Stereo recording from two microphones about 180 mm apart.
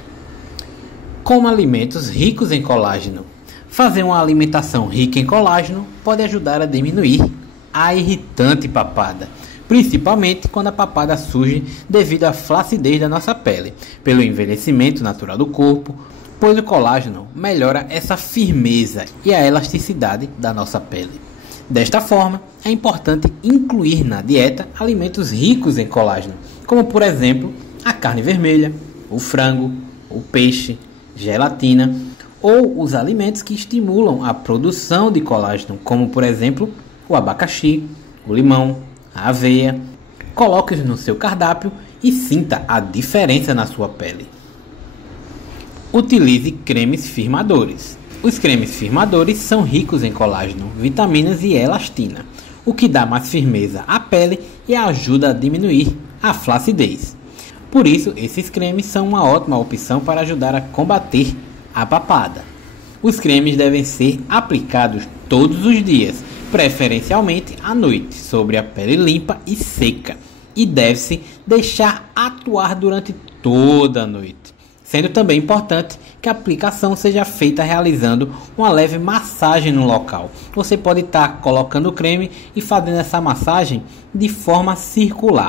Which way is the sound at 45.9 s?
45° left (ahead or behind).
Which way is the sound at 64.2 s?
40° left (ahead or behind).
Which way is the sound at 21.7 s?
45° left (ahead or behind).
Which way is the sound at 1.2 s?
40° left (ahead or behind).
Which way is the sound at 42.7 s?
35° left (ahead or behind).